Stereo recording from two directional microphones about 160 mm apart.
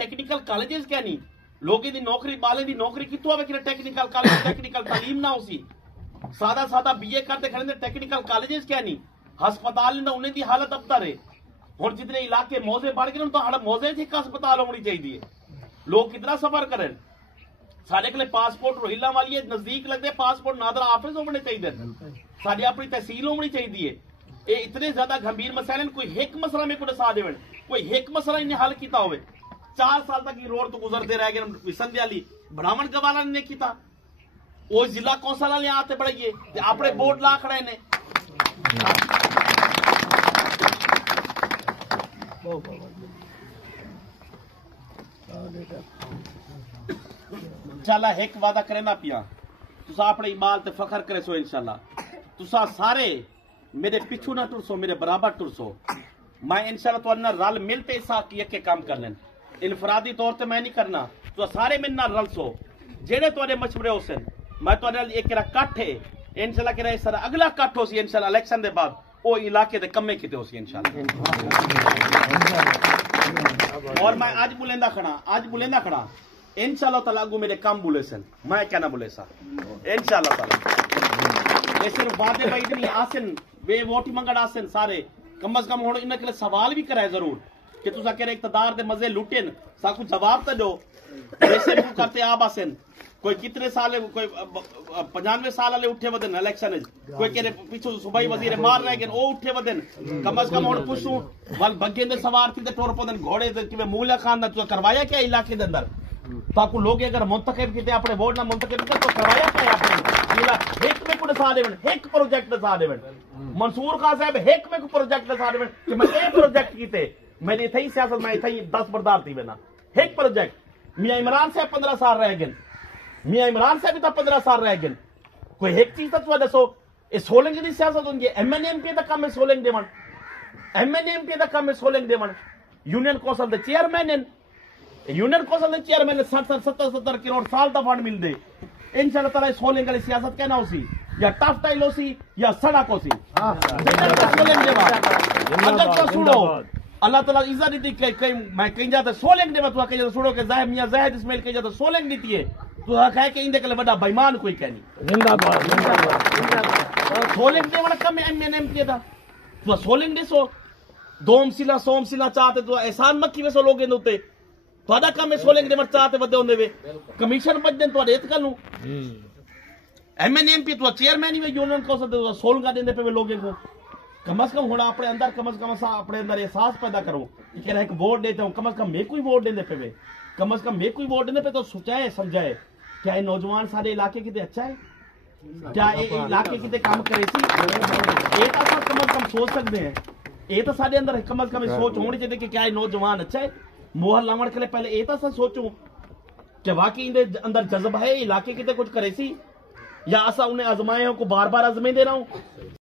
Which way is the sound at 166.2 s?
30° right (ahead or behind).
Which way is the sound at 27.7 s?
30° right (ahead or behind).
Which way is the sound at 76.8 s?
25° right (ahead or behind).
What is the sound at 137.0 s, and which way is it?
A man's voice, 25° right (ahead or behind).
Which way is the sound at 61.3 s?
10° right (ahead or behind).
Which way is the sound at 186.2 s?
25° right (ahead or behind).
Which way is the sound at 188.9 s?
10° right (ahead or behind).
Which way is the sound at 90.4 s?
25° right (ahead or behind).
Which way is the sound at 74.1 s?
30° right (ahead or behind).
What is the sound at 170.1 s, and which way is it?
A man's voice, 15° right (ahead or behind).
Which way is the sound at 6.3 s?
25° right (ahead or behind).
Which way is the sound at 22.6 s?
30° right (ahead or behind).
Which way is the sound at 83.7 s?
30° right (ahead or behind).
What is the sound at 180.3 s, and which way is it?
Speech, 35° right (ahead or behind).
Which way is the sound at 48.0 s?
30° right (ahead or behind).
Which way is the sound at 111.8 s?
20° right (ahead or behind).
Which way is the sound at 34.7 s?
30° right (ahead or behind).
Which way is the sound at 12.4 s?
25° right (ahead or behind).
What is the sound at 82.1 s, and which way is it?
Speech, 20° right (ahead or behind).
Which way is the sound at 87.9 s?
30° right (ahead or behind).